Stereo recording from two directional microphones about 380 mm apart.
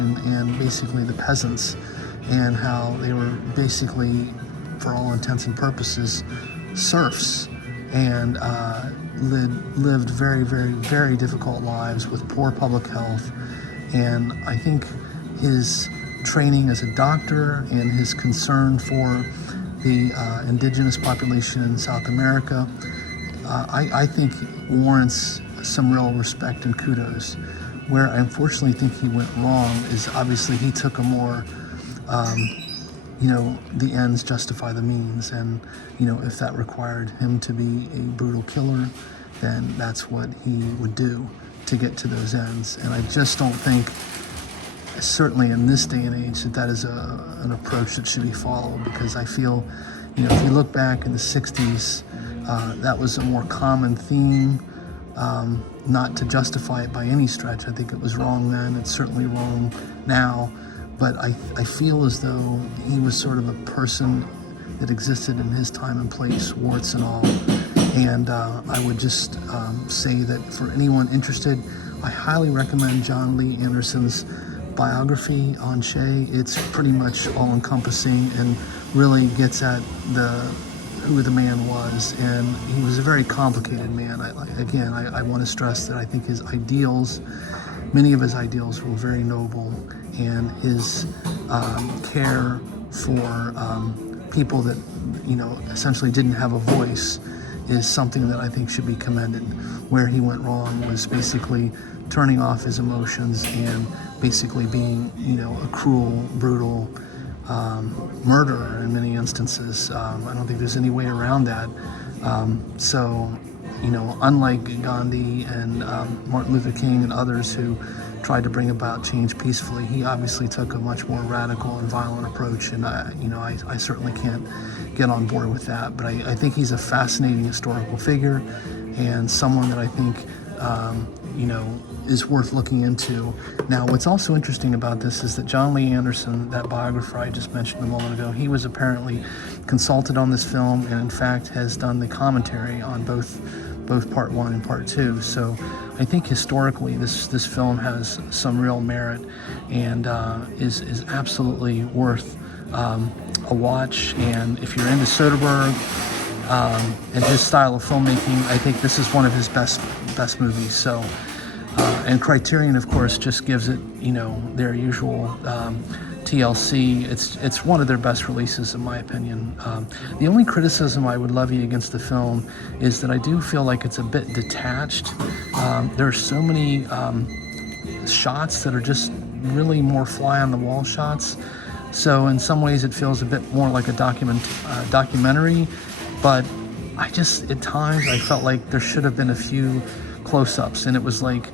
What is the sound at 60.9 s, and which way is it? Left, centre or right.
Speech, centre.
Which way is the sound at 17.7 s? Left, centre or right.
Centre.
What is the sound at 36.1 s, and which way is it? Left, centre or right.
Speech, centre.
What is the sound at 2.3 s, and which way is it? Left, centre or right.
Speech, centre.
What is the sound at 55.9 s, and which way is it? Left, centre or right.
Speech, centre.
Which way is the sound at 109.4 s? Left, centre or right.
Centre.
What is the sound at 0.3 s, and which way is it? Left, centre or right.
Speech, centre.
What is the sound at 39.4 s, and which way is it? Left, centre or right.
Speech, centre.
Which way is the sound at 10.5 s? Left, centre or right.
Left.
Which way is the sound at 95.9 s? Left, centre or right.
Centre.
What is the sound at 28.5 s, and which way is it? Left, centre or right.
Speech, centre.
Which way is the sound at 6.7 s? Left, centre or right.
Centre.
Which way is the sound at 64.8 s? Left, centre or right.
Centre.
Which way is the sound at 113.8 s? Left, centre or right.
Centre.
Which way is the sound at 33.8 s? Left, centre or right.
Centre.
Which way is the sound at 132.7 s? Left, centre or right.
Centre.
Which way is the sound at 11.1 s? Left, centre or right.
Centre.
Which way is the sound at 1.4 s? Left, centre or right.
Centre.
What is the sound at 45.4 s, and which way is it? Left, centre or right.
Speech, centre.